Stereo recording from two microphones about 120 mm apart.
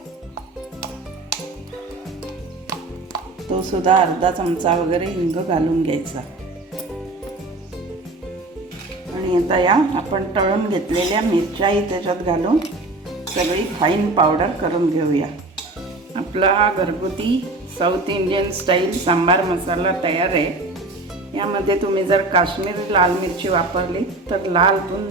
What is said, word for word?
तो सुद्धा अर्धा चमचा वगैरे हिंग घालून घ्यायचा. आणि आता या आपण तळून घेतलेल्या मिरच्याही त्याच्यात घालून सगळी फाईन पावडर करून घेऊया. आपला घरगुती साऊथ इंडियन स्टाईल सांबार मसाला तयार आहे. यामध्ये तुम्ही जर काश्मीरी लाल मिरची वापरली तर लाल पण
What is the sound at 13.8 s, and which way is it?
A woman's voice, 45° right (ahead or behind).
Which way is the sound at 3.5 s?
45° right (ahead or behind).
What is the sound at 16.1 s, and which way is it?
A woman's voice, 50° right (ahead or behind).